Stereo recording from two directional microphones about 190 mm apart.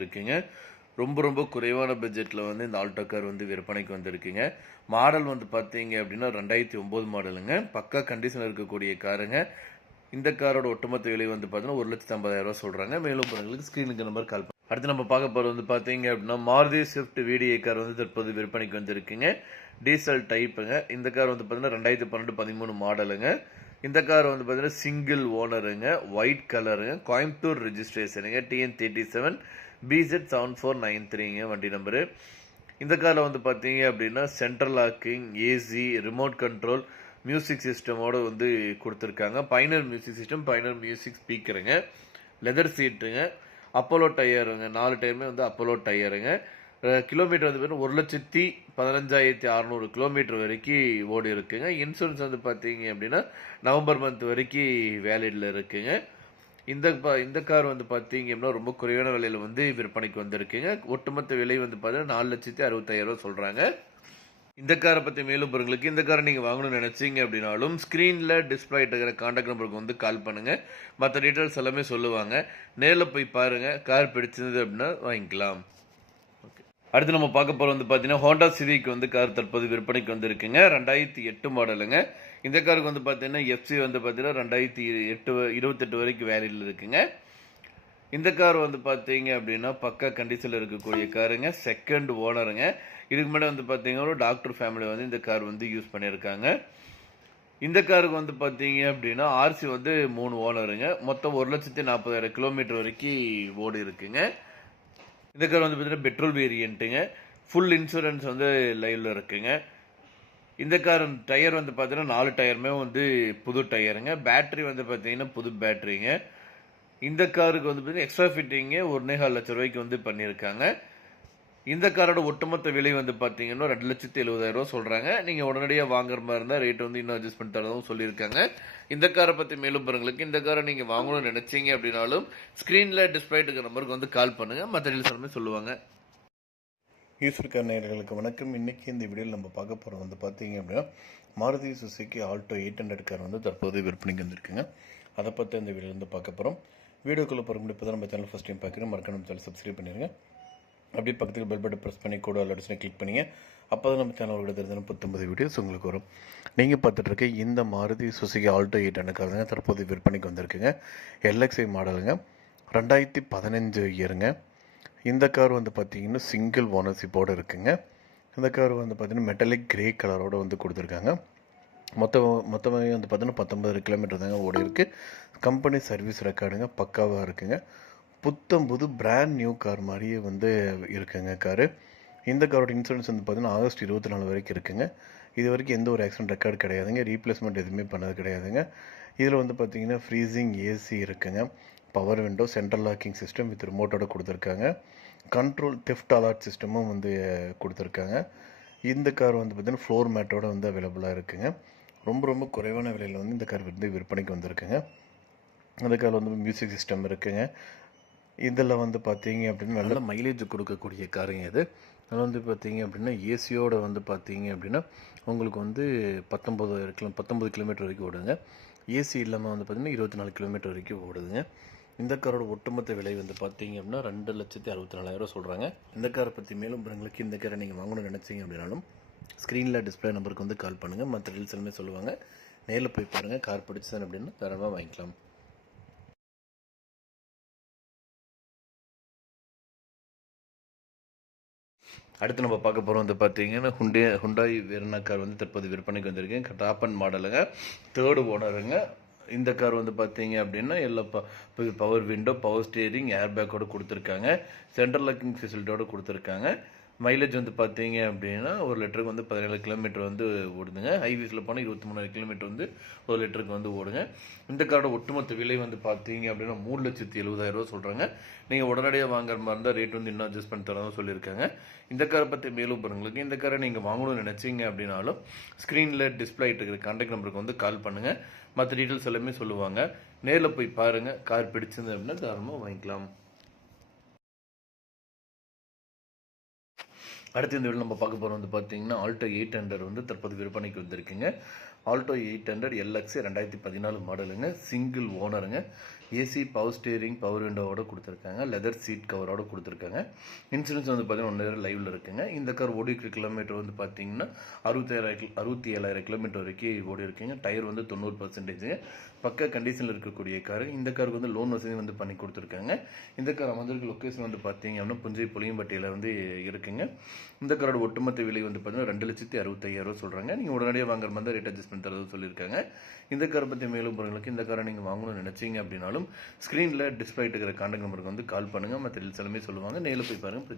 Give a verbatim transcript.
இருக்குங்க. ரொம்ப ரொம்ப குறைவான பட்ஜெட்டில் வந்து இந்த ஆல்டோ கார் வந்து விற்பனைக்கு வந்திருக்குங்க. மாடல் வந்து பார்த்தீங்க அப்படின்னா ரெண்டாயிரத்தி ஒம்பது மாடலுங்க. பக்கா கண்டிஷன் இருக்கக்கூடிய காருங்க. இந்த காரோட ஒட்டுமொத்த விலை வந்து பார்த்தீங்கன்னா ஒரு லட்சத்து ஐம்பதாயிரம் ரூபா சொல்கிறாங்க. மேலும் பொருட்களுக்கு ஸ்க்ரீனுக்கு நம்பர் கால் பண்ணி அடுத்து நம்ம பார்க்க போகிறது வந்து பார்த்தீங்க அப்படின்னா மாருதி ஸ்விஃப்ட் விடிஐ கார் வந்து தற்போது விற்பனைக்கு வந்திருக்குங்க. டீசல் டைப்புங்க. இந்த கார் வந்து பார்த்தீங்கன்னா ரெண்டாயிரத்தி பன்னெண்டு பதிமூணு மாடலுங்க. இந்த கார் வந்து பார்த்தீங்கன்னா சிங்கிள் ஓனருங்க, ஒயிட் கலருங்க, Coimbatore ரெஜிஸ்ட்ரேஷனுங்க, TN thirty seven பிசெட் seven four nine த்ரீங்க வண்டி நம்பரு. இந்த காரில் வந்து பார்த்தீங்க அப்படின்னா central locking, AC, remote control, music சிஸ்டமோடு வந்து கொடுத்துருக்காங்க. பைனர் music system, பைனர் music ஸ்பீக்கருங்க, leather சீட்டுங்க, Apollo டயருங்க, நாலு டயருமே வந்து அப்போலோ டயருங்க. கிலோமீட்டர் வந்து பார்த்தீங்கன்னா ஒரு லட்சத்தி பதினஞ்சாயிரத்தி அறநூறு கிலோமீட்டர் வரைக்கும் ஓடி இருக்குங்க. இன்சூரன்ஸ் வந்து பார்த்தீங்க அப்படின்னா நவம்பர் மந்த் வரைக்கும் வேலிடில் இருக்குங்க. இந்த இந்த கார் வந்து பார்த்தீங்க அப்படின்னா ரொம்ப குறைவான விலையில் வந்து விற்பனைக்கு வந்திருக்குங்க. ஒட்டுமொத்த விலை வந்து பார்த்தீங்கன்னா நாலு லட்சத்தி அறுபத்தாயிரம் ரூபா சொல்கிறாங்க. இந்த காரை பற்றி மேலும் பொருட்களுக்கு இந்த காரை நீங்கள் வாங்கணும்னு நினச்சிங்க அப்படின்னாலும் ஸ்க்ரீனில் டிஸ்பிளே இருக்கிற கான்டாக்ட் நம்பருக்கு வந்து கால் பண்ணுங்கள். மற்ற டீட்டெயில்ஸ் எல்லாமே சொல்லுவாங்க. நேரில் போய் பாருங்கள். கார் பிடிச்சிருந்தது அப்படின்னா வாங்கிக்கலாம். ஓகே, அடுத்து நம்ம பார்க்க போகிற வந்து பார்த்தீங்கன்னா ஹோண்டா சிவிக் வந்து கார் தற்போது விற்பனைக்கு வந்துருக்குங்க. ரெண்டாயிரத்தி எட்டு மாடலுங்க. இந்த காருக்கு வந்து பார்த்தீங்கன்னா எஃப்சி வந்து பார்த்தீங்கன்னா ரெண்டாயிரத்தி எட்டு இருபத்தெட்டு வரைக்கும் வேலையில் இருக்குங்க. இந்த கார் வந்து பார்த்தீங்க அப்படின்னா பக்கா கண்டிஷனில் இருக்கக்கூடிய காருங்க. செகண்ட் ஓனருங்க. இதுக்கு முன்னாடி வந்து பார்த்தீங்கன்னா டாக்டர் ஃபேமிலி வந்து இந்த கார் வந்து யூஸ் பண்ணியிருக்காங்க. இந்த காருக்கு வந்து பார்த்தீங்க அப்படின்னா ஆர்சி வந்து மூணு ஓனருங்க. மொத்தம் ஒரு லட்சத்தி நாற்பதாயிரம் கிலோமீட்டர் வரைக்கும் ஓடி இருக்குங்க. இந்த கார் வந்து பார்த்தீங்கன்னா பெட்ரோல் வேரியண்ட்டுங்க. ஃபுல் இன்சூரன்ஸ் வந்து லைவில் இருக்குங்க. இந்த கார் டயர் வந்து பார்த்தீங்கன்னா நாலு டயருமே வந்து புது டயருங்க. பேட்டரி வந்து பார்த்தீங்கன்னா புது பேட்டரிங்க. இந்த காருக்கு வந்து பார்த்தீங்கன்னா எக்ஸ்ட்ரா ஃபிட்டிங்கு ஒன்னேகால் லட்சம் ரூபாய்க்கு வந்து பண்ணியிருக்காங்க. இந்த காரோட ஒட்டுமொத்த விலை வந்து பார்த்தீங்கன்னா ரெண்டு லட்சத்தி எழுபதாயிரம் ரூபா சொல்கிறாங்க. நீங்கள் உடனடியாக வாங்குற மாதிரி இருந்தால் ரேட் வந்து இன்னும் அட்ஜஸ்ட் பண்ணி தரதும் சொல்லியிருக்காங்க. இந்த காரை பற்றி மேலும் பாருங்களுக்கு இந்த காரை நீங்கள் வாங்கணும்னு நினச்சிங்க அப்படின்னாலும் ஸ்க்ரீனில் டிஸ்பிளே இருக்கிற நம்பருக்கு வந்து கால் பண்ணுங்கள். மற்ற டீல்ஸ் எல்லாமே சொல்லுவாங்க. ஈஸ்வர்கார் நேயர்களுக்கு வணக்கம். இன்றைக்கி இந்த வீடியோவில் நம்ம பார்க்க போகிறோம் வந்து பார்த்தீங்க அப்படின்னா Maruti Suzuki Alto eight hundred car வந்து தற்போது விற்பனைக்கு வந்திருக்குங்க. அதை பற்றி இந்த வீடியோ வந்து பார்க்க போகிறோம். வீடியோக்குள்ளே போகிற இப்போ தான் நம்ம சேனல் ஃபஸ்ட் டைம் பார்க்குறேன். மறக்காம நம்ம சேனல் சப்ஸ்கிரைப் பண்ணிடுங்க. அப்படியே பக்கத்துக்கு பெல் பட்டன் ப்ரெஸ் பண்ணி கூட அலர்ட்ஸ்னை கிளிக் பண்ணிங்க. அப்போ தான் நம்ம சேனலோட தெரிஞ்ச பத்தொம்பது வீடியோஸ் உங்களுக்கு வரும். நீங்கள் பார்த்துட்டு இருக்க இந்த Maruti Suzuki Alto eight hundred car தாங்க தற்போது விற்பனைக்கு வந்திருக்குங்க. எல்எக்ஸ்ஐ மாடலுங்க. ரெண்டாயிரத்தி பதினஞ்சு இயருங்க. இந்த கார் வந்து பார்த்தீங்கன்னா சிங்கிள் ஓனர்ஷிப்போடு இருக்குங்க. இந்த கார் வந்து பார்த்தீங்கன்னா மெட்டாலிக் கிரே கலரோடு வந்து கொடுத்துருக்காங்க. மொத்தம் மொத்தமாக வந்து பார்த்தீங்கன்னா பத்தொம்பது கிலோமீட்டர் தாங்க ஓடி இருக்குது. கம்பெனி சர்வீஸ் ரெக்கார்டுங்க பக்காவாக இருக்குங்க. புத்தம்புது பிராண்ட் நியூ கார் மாதிரியே வந்து இருக்குங்க காரு. இந்த காரோட இன்சூரன்ஸ் வந்து பார்த்தீங்கன்னா ஆகஸ்ட் இருபத்தி நாலு வரைக்கும் இருக்குங்க. இது வரைக்கும் எந்த ஒரு ஆக்சிடென்ட் ரெக்கார்டு கிடையாதுங்க. ரீப்ளேஸ்மெண்ட் எதுவுமே பண்ணது கிடையாதுங்க. இதில் வந்து பார்த்தீங்கன்னா ஃப்ரீசிங் ஏசி இருக்குங்க, power window, central locking system with ரிமோட்டோட கொடுத்துருக்காங்க. கண்ட்ரோல் தெஃப்ட் அலர்ட் சிஸ்டமும் வந்து கொடுத்துருக்காங்க. இந்த கார் வந்து பார்த்தீங்கன்னா ஃப்ளோர் மேட்டோட வந்து அவைலபிளாக இருக்குங்க. ரொம்ப ரொம்ப குறைவான விலையில் வந்து இந்த கார் வந்து விற்பனைக்கு வந்திருக்குங்க. அந்த கார் வந்து மியூசிக் சிஸ்டம் இருக்குங்க. இதில் வந்து பார்த்தீங்க அப்படின்னா நல்ல மைலேஜ் கொடுக்கக்கூடிய காருங்க இது. அதில் வந்து பார்த்தீங்க அப்படின்னா ஏசியோடு வந்து பார்த்தீங்க அப்படின்னா உங்களுக்கு வந்து பத்தொம்பது கிலோ பத்தொம்பது கிலோமீட்டர் வரைக்கும் ஓடுங்க. ஏசி இல்லாமல் வந்து பார்த்திங்கன்னா இருபத்தி நாலு கிலோமீட்டர் வரைக்கும் ஓடுதுங்க. இந்த காரோட ஒட்டுமொத்த விலை வந்து பார்த்தீங்க அப்படின்னா ரெண்டு லட்சத்தி அறுபத்தி நாலாயிரம் சொல்கிறாங்க. இந்த காரை பற்றி மேலும் உங்களுக்கு இந்த காரை நீங்கள் வாங்கணும்னு நினச்சிங்க அப்படின்னாலும் ஸ்க்ரீனில் டிஸ்பிளே நம்பருக்கு வந்து கால் பண்ணுங்கள். மற்ற டீல்ஸ் எல்லாமே சொல்லுவாங்க. நேரில் போய் பாருங்கள். கார் பிடிச்சது அப்படின்னா தரமாக வாங்கிக்கலாம். அடுத்து நம்ம பார்க்க போகிறோம் வந்து பார்த்தீங்கன்னா ஹுண்டே ஹுண்டாய் வெர்னா கார் வந்து தற்போது விற்பனைக்கு வந்திருக்கேன். டாப் அண்ட் மாடலுங்க, தேர்டு ஓனருங்க. இந்த கார் வந்து பார்த்தீங்க அப்படின்னா எல்லா பவர் விண்டோ, பவர் ஸ்டியரிங், ஏர் பேக்கோடு கொடுத்துருக்காங்க. சென்ட்ரல் லாக்கிங் ஃபெசிலிட்டியோடு கொடுத்துருக்காங்க. மைலேஜ் வந்து பார்த்தீங்க அப்படின்னா ஒரு லிட்டருக்கு வந்து பதினேழு கிலோமீட்டர் வந்து ஓடுதுங்க. ஹைவேஸில் போனால் இருபத்தி மூணாயிரம் கிலோமீட்டர் வந்து ஒரு லிட்டருக்கு வந்து ஓடுங்க. இந்த காரோட ஒட்டுமொத்த விலை வந்து பார்த்தீங்க அப்படின்னா மூணு லட்சத்தி எழுபதாயிரம் ரூபா சொல்கிறாங்க. நீங்கள் உடனடியாக வாங்குற மாதிரி இருந்தால் ரேட் வந்து இன்னும் அட்ஜஸ்ட் பண்ணி தரதான் சொல்லியிருக்காங்க. இந்த காரை பற்றி மேலும் பாருங்களுக்கு இந்த காரை நீங்கள் வாங்கணும்னு நினச்சிங்க அப்படின்னாலும் ஸ்க்ரீனில் டிஸ்பிளே இருக்கிற கான்டாக்ட் நம்பருக்கு வந்து கால் பண்ணுங்கள். மற்ற டீட்டெயில்ஸ் எல்லாமே சொல்லுவாங்க. நேரில் போய் பாருங்கள். கார் பிடிச்சிருந்து அப்படின்னா தாராளமாக வாங்கிக்கலாம். அடுத்து இந்த வீடியோ நம்ம பார்க்க போகிறோம் வந்து பார்த்தீங்கன்னா ஆல்டோ எயிட் ஹண்ட்ரட் வந்து தற்போது விற்பனைக்கு வந்திருக்குங்க. ஆல்டோ எயிட் ஹண்ட்ரட் எல்எக்ஸ் ரெண்டாயிரத்தி பதினாலு மாடலுங்க. Single ஓனருங்க. AC, power steering, power விண்டோவோட கொடுத்துருக்காங்க. லெதர் சீட் கவரோட கொடுத்துருக்காங்க. இன்சூரன்ஸ் வந்து பார்த்தீங்கன்னா ஒன் இயர் லைவில் இருக்குங்க. இந்த கார் ஓடி கிலோமீட்டர் வந்து பார்த்தீங்கன்னா அறுபத்தாயிரம் அறுபத்தி ஏழாயிரம் கிலோமீட்டர் வரைக்கும் ஓடி இருக்குங்க. டயர் வந்து தொண்ணூறு பர்சன்டேஜுங்க. பக்க கண்டிஷனில் இருக்கக்கூடிய காரு. இந்த காருக்கு வந்து லோன் வசதி வந்து பண்ணி கொடுத்துருக்காங்க. இந்த கார் அமர்ந்திருக்க லொக்கேஷன் வந்து பார்த்தீங்க அப்படின்னா புஞ்சை புளியம்பட்டியில் வந்து இருக்குங்க. இந்த காரோட ஒட்டுமொத்த விலை வந்து பார்த்தீங்கன்னா ரெண்டு லட்சத்தி அறுபத்தையாயிரம் ரூபா சொல்கிறாங்க. நீங்கள் உடனடியாக வாங்குற மாதிரி ரேட் அட்ஜஸ்ட் பண்ணி தரது சொல்லியிருக்காங்க. இந்த காரை பற்றி மேலும் பொருளுக்கு இந்த காரை நீங்கள் வாங்கணும்னு நினச்சிங்க அப்படின்னாலும் ஸ்க்ரீனில் டிஸ்பிளே இருக்கிற கான்டாக்ட் நம்பருக்கு வந்து கால் பண்ணுங்கள். மற்ற டீல்ஸ் எல்லாமே சொல்லுவாங்க. நேரில் போய் பாருங்கள்.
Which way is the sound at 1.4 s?
5° left (ahead or behind).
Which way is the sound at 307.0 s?
25° left (ahead or behind).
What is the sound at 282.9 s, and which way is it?
A man's voice, 10° left (ahead or behind).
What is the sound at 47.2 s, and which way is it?
Speech, 25° left (ahead or behind).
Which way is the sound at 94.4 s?
15° left (ahead or behind).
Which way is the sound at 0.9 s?
15° left (ahead or behind).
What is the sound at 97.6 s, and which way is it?
A man's voice, 10° left (ahead or behind).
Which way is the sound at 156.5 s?
60° left (ahead or behind).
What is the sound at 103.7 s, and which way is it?
A man's voice, 15° left (ahead or behind).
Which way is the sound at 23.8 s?
15° left (ahead or behind).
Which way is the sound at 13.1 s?
25° left (ahead or behind).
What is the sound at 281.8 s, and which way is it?
Speech, 30° left (ahead or behind).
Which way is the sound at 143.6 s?
40° left (ahead or behind).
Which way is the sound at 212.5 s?
40° left (ahead or behind).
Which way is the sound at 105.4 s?
15° left (ahead or behind).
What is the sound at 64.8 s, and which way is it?
A man's voice, 15° left (ahead or behind).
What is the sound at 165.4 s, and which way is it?
Speech, 45° left (ahead or behind).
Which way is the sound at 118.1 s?
10° left (ahead or behind).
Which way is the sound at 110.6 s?
15° left (ahead or behind).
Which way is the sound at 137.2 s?
30° left (ahead or behind).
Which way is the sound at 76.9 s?
15° left (ahead or behind).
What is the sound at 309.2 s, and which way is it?
A man's voice, 25° left (ahead or behind).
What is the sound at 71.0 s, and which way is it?
A man's voice, 15° left (ahead or behind).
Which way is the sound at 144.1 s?
55° left (ahead or behind).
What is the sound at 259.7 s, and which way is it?
A man's voice, 30° left (ahead or behind).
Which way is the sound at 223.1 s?
45° left (ahead or behind).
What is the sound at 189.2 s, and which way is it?
Speech, 45° left (ahead or behind).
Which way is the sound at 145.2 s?
30° left (ahead or behind).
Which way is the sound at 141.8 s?
20° left (ahead or behind).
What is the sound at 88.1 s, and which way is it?
A man's voice, 10° left (ahead or behind).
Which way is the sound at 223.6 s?
30° left (ahead or behind).